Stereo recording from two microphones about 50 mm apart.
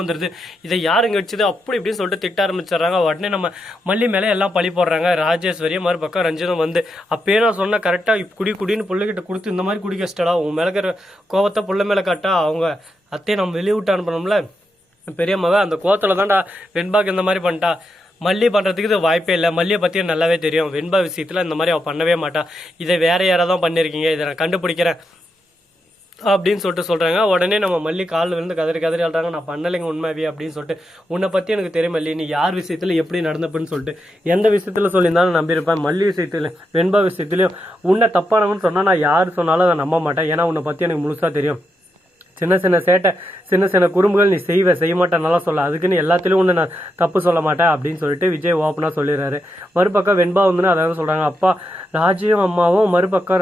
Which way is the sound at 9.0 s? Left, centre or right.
Right.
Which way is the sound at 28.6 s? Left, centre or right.
Centre.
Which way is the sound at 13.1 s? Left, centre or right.
Centre.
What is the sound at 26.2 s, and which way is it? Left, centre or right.
A man's voice, centre.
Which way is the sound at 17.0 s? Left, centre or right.
Right.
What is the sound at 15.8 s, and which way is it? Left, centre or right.
A man's voice, right.